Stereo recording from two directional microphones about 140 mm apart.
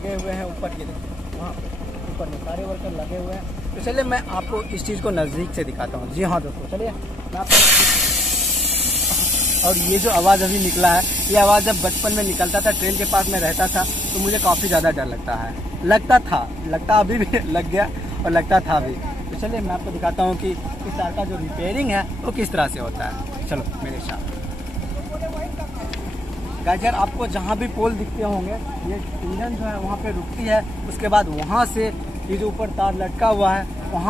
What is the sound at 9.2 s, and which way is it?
Hiss, 60° right (ahead or behind).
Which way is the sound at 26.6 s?
5° right (ahead or behind).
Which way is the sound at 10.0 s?
Centre (ahead or behind).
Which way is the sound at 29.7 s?
5° right (ahead or behind).